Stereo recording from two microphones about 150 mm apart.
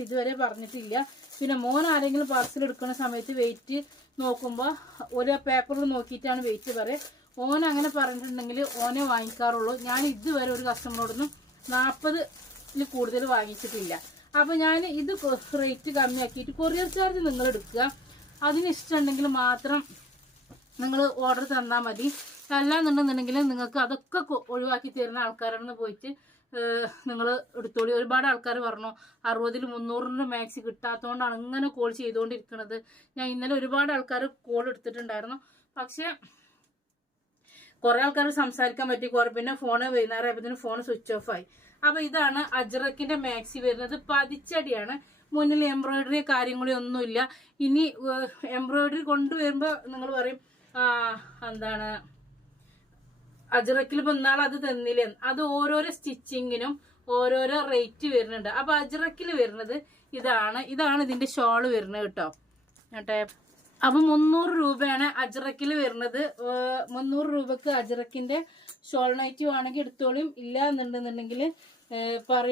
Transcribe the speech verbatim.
ഇതുവരെ പറഞ്ഞിട്ടില്ല. പിന്നെ മോൻ ആരെങ്കിലും പാർസൽ എടുക്കുന്ന സമയത്ത് വെയിറ്റ് നോക്കുമ്പോൾ ഒരു പേപ്പറിൽ നോക്കിയിട്ടാണ് വെയിറ്റ് പറയുക. ഓൻ അങ്ങനെ പറഞ്ഞിട്ടുണ്ടെങ്കിൽ ഓനെ വാങ്ങിക്കാറുള്ളൂ. ഞാൻ ഇതുവരെ ഒരു കസ്റ്റമറോടൊന്നും നാൽപ്പതിൽ കൂടുതൽ വാങ്ങിച്ചിട്ടില്ല. അപ്പോൾ ഞാൻ ഇത് റേറ്റ് കമ്മിയാക്കിയിട്ട് കൊറിയർ ചാർജ് നിങ്ങൾ എടുക്കുക. അതിന് ഇഷ്ടമുണ്ടെങ്കിൽ മാത്രം നിങ്ങൾ ഓർഡർ തന്നാൽ മതി. അല്ലാന്നുണ്ടെന്നുണ്ടെങ്കിൽ നിങ്ങൾക്ക് അതൊക്കെ ഒഴിവാക്കി തരുന്ന ആൾക്കാരാണെന്ന് പോയിട്ട് നിങ്ങൾ എടുത്തോളി. ഒരുപാട് ആൾക്കാർ പറഞ്ഞു അറുപതിൽ മുന്നൂറിന് മാക്സി കിട്ടാത്തതുകൊണ്ടാണ് ഇങ്ങനെ കോൾ ചെയ്തുകൊണ്ടിരിക്കുന്നത്. ഞാൻ ഇന്നലെ ഒരുപാട് ആൾക്കാർ കോൾ എടുത്തിട്ടുണ്ടായിരുന്നു. പക്ഷെ കുറെ ആൾക്കാർ സംസാരിക്കാൻ പറ്റി. കുറെ പിന്നെ ഫോണ് വൈകുന്നേരം ആയപ്പോഴത്തേന് ഫോൺ സ്വിച്ച് ഓഫ് ആയി. അപ്പൊ ഇതാണ് അജ്രക്കിന്റെ മാക്സി വരുന്നത്. പതിച്ചടിയാണ്. മുന്നിൽ എംബ്രോയിഡറി കാര്യങ്ങളോ ഒന്നുമില്ല. ഇനി എംബ്രോയിഡറി കൊണ്ടുവരുമ്പോ നിങ്ങൾ പറയും ആ എന്താണ് അജ്രക്കിൽ ഇപ്പൊ ഇന്നാൾ അത് തന്നില്ലേ. അത് ഓരോരോ സ്റ്റിച്ചിങ്ങിനും ഓരോരോ റേറ്റ് വരുന്നുണ്ട്. അപ്പൊ അജ്രക്കിൽ വരുന്നത് ഇതാണ്. ഇതാണ് ഇതിന്റെ ഷോള് വരുന്നത് കേട്ടോ. കേട്ടെ അപ്പൊ മുന്നൂറ് രൂപയാണ് അജ്രക്കിൽ വരുന്നത്. മുന്നൂറ് രൂപക്ക് അജ്രക്കിന്റെ ഷോൾ നൈറ്റി ആണെങ്കിൽ എടുത്തോളും. ഇല്ല എന്നുണ്ടെന്നുണ്ടെങ്കിൽ പറയും.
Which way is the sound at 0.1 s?
30° left (ahead or behind).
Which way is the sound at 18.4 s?
25° left (ahead or behind).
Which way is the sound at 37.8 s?
10° left (ahead or behind).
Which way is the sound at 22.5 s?
5° left (ahead or behind).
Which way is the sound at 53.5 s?
10° left (ahead or behind).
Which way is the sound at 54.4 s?
10° left (ahead or behind).